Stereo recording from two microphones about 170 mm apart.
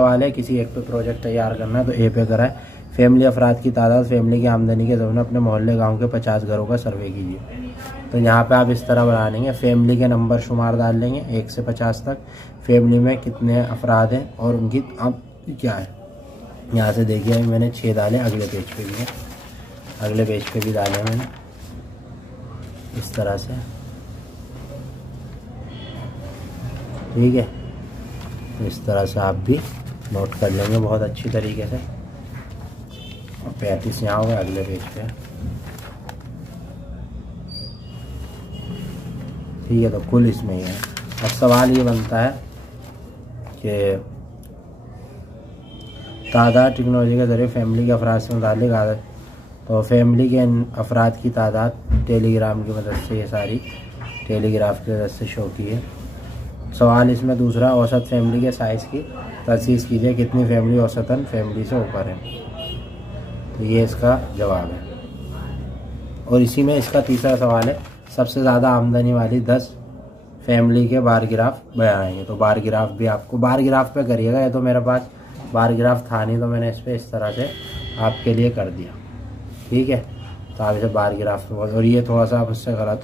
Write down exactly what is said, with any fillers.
वाले किसी एक पे प्रोजेक्ट तैयार करना है तो ए पे करा है। फैमिली अफराद की तादाद, फैमिली की आमदनी के ज़माने अपने मोहल्ले गांव के पचास घरों का सर्वे कीजिए। तो यहाँ पे आप इस तरह बना लेंगे, फैमिली के नंबर शुमार डाल लेंगे एक से पचास तक, फैमिली में कितने अफराद हैं और उनकी आप क्या है। यहाँ से देखिए मैंने छः डाले, अगले पेज पे भी है, अगले पेज पे भी डाले मैंने इस तरह से, ठीक है। इस तरह से आप भी नोट कर लेंगे बहुत अच्छी तरीके से। और पैंतीस यहाँ होगा अगले पेज पे, ठीक है। तो कुल इसमें ही है। अब सवाल ये बनता है कि तादाद टेक्नोलॉजी के ज़रिए फैमिली के अफराद से मुताल्लिक़ आदत, तो फैमिली के अफराद की तादाद टेलीग्राम की मदद से, ये सारी टेलीग्राफ की मदद से शो की है। सवाल इसमें दूसरा, औसत फैमिली के साइज़ की तजसीस कीजिए, कितनी फैमिली औसतन फैमिली से ऊपर है। तो ये इसका जवाब है। और इसी में इसका तीसरा सवाल है, सबसे ज़्यादा आमदनी वाली दस फैमिली के बार ग्राफ बनाएंगे। तो बार ग्राफ भी आपको बार ग्राफ पे करिएगा, ये तो मेरे पास बार ग्राफ था नहीं तो मैंने इस पर इस तरह से आपके लिए कर दिया, ठीक है। तो आप इसे बार ग्राफ पे, और ये थोड़ा सा आप उससे गलत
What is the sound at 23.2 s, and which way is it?
Speech, 15° left (ahead or behind).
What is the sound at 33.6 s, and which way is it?
Speech, 15° left (ahead or behind).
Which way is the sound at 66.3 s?
25° left (ahead or behind).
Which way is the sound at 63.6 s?
20° left (ahead or behind).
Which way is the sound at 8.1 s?
15° left (ahead or behind).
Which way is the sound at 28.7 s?
20° left (ahead or behind).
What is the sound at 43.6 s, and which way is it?
Speech, 15° left (ahead or behind).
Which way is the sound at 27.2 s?
20° left (ahead or behind).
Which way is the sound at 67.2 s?
15° left (ahead or behind).